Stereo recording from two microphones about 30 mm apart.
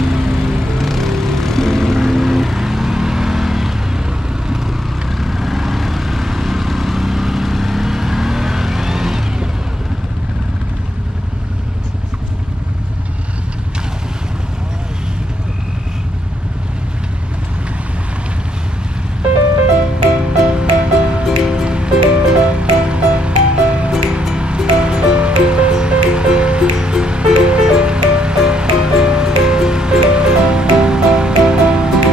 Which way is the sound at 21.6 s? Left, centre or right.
Right.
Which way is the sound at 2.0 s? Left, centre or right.
Centre.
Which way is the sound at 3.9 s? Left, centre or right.
Right.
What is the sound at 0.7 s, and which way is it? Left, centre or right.
Vehicle, centre.